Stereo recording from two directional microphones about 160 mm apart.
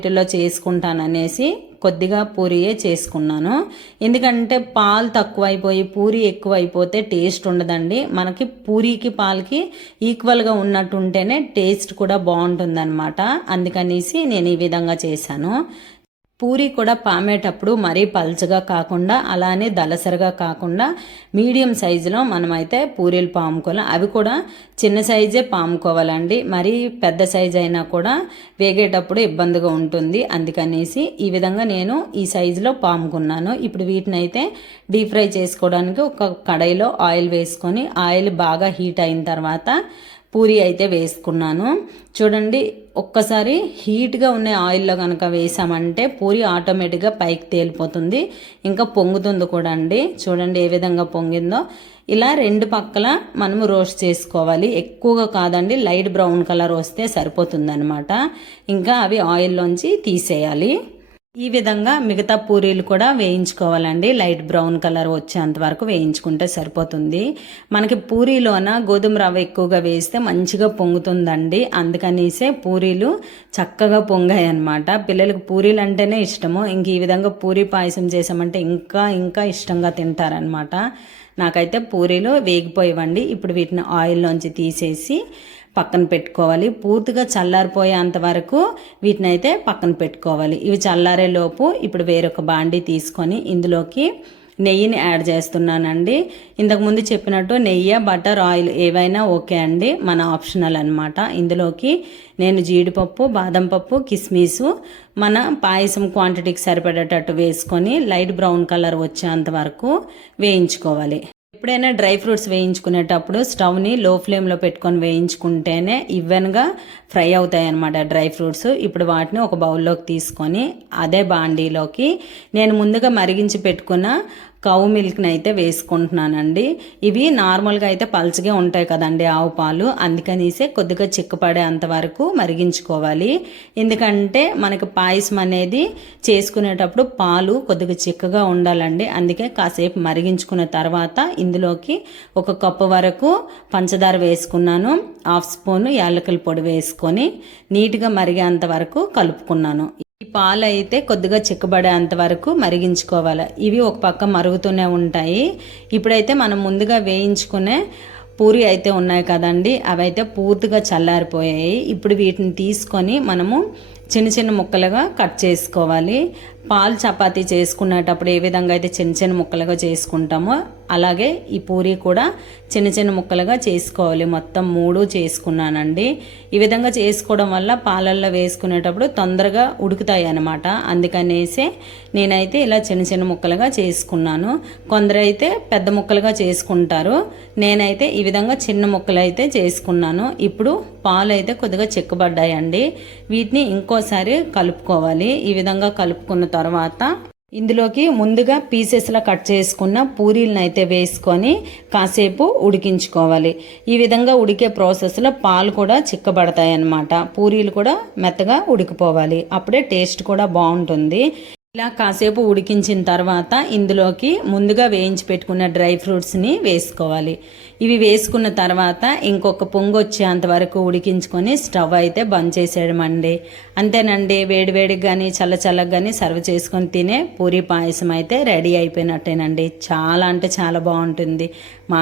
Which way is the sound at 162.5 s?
45° right (ahead or behind).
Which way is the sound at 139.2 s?
45° right (ahead or behind).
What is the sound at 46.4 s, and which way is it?
A woman's voice, 30° right (ahead or behind).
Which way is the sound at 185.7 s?
35° right (ahead or behind).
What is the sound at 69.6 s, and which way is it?
A woman's voice, 45° right (ahead or behind).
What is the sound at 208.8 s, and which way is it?
A woman's voice, 40° right (ahead or behind).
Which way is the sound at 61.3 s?
45° right (ahead or behind).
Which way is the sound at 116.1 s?
40° right (ahead or behind).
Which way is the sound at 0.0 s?
30° right (ahead or behind).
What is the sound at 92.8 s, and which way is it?
A woman's voice, 40° right (ahead or behind).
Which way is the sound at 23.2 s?
30° right (ahead or behind).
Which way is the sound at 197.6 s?
45° right (ahead or behind).